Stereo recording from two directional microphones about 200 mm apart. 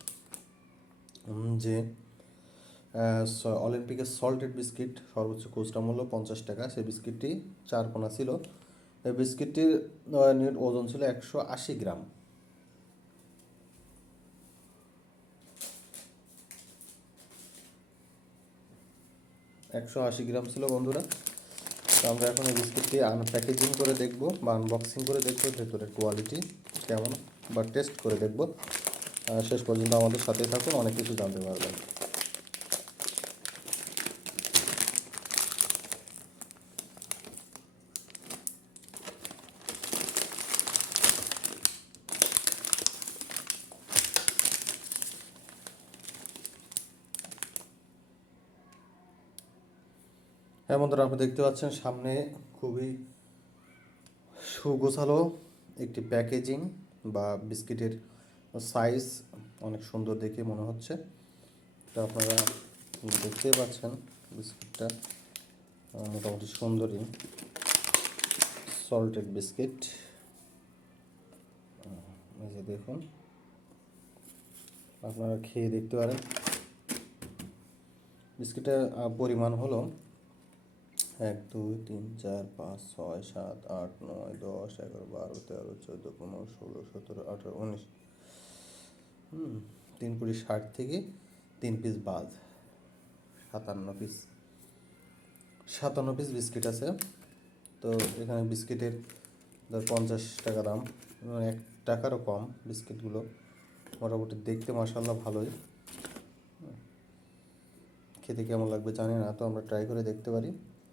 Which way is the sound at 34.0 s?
40° right (ahead or behind).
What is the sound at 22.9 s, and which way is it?
Speech, 10° right (ahead or behind).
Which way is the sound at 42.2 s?
15° left (ahead or behind).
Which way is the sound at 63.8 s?
5° right (ahead or behind).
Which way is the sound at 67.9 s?
5° left (ahead or behind).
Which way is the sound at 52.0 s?
15° right (ahead or behind).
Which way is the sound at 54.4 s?
5° left (ahead or behind).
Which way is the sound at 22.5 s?
15° left (ahead or behind).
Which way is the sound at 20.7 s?
5° right (ahead or behind).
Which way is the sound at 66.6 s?
Centre (ahead or behind).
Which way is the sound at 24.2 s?
5° right (ahead or behind).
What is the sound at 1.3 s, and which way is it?
Speech, centre (ahead or behind).